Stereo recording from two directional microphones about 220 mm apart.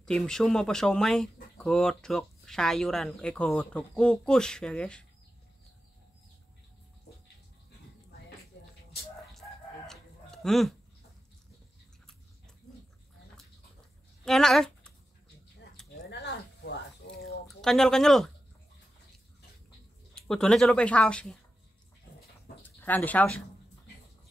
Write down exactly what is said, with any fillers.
dimsum apa somai, godhog sayuran, eh godhog kukus ya guys. Hmm, enak guys, kenyal-kenyal. Kudune celupe saus ya, randi saus.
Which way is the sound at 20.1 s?
5° left (ahead or behind).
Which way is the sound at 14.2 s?
Centre (ahead or behind).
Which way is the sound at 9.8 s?
Centre (ahead or behind).